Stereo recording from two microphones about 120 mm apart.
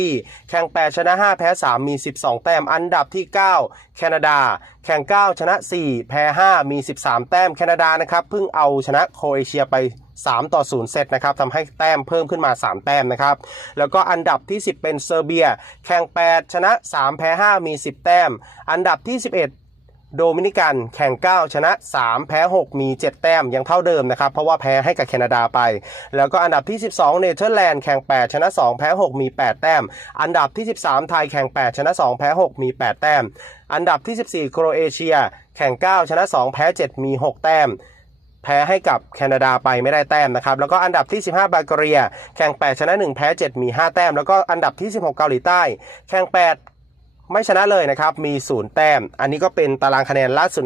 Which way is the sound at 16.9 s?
20° left (ahead or behind).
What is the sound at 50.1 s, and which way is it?
Speech, 5° left (ahead or behind).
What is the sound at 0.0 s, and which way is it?
Speech, 20° left (ahead or behind).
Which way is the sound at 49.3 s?
20° right (ahead or behind).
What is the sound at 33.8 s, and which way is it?
Speech, 20° left (ahead or behind).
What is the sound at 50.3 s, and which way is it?
Speech, 15° left (ahead or behind).